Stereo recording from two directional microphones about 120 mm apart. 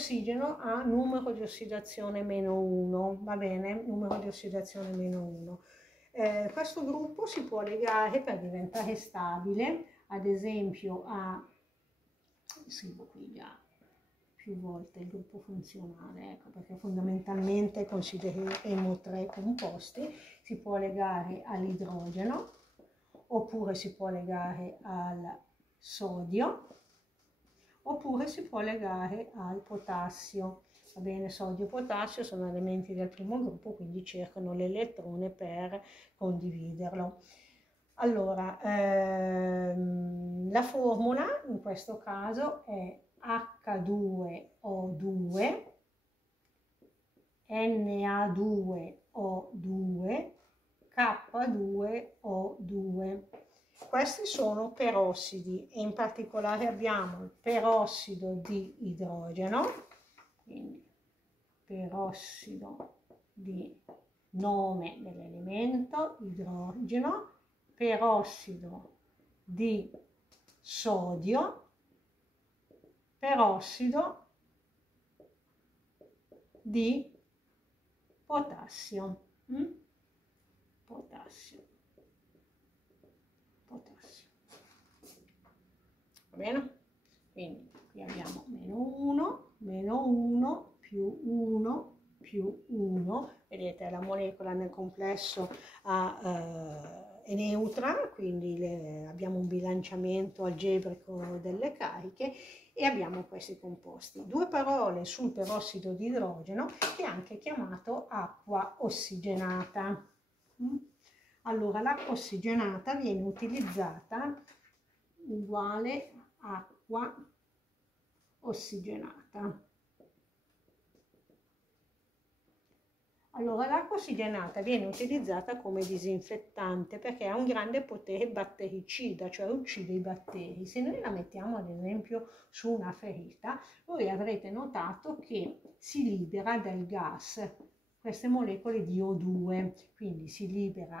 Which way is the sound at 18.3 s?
15° left (ahead or behind).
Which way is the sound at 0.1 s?
5° right (ahead or behind).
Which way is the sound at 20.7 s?
Centre (ahead or behind).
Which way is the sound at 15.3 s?
10° left (ahead or behind).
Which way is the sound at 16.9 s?
5° left (ahead or behind).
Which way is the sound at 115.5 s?
Centre (ahead or behind).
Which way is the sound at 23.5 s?
5° right (ahead or behind).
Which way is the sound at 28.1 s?
5° right (ahead or behind).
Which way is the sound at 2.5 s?
Centre (ahead or behind).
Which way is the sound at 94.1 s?
5° right (ahead or behind).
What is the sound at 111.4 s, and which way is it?
Speech, 5° right (ahead or behind).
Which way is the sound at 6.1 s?
Centre (ahead or behind).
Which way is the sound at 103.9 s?
5° right (ahead or behind).